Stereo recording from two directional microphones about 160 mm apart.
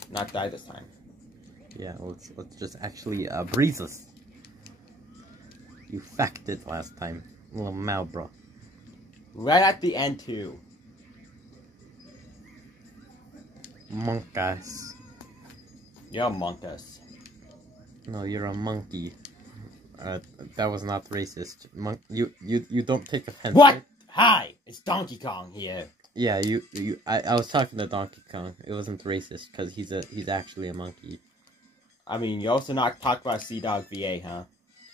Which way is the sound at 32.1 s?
30° left (ahead or behind).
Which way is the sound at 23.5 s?
30° left (ahead or behind).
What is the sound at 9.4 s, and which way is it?
Speech, 25° left (ahead or behind).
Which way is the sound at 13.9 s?
15° right (ahead or behind).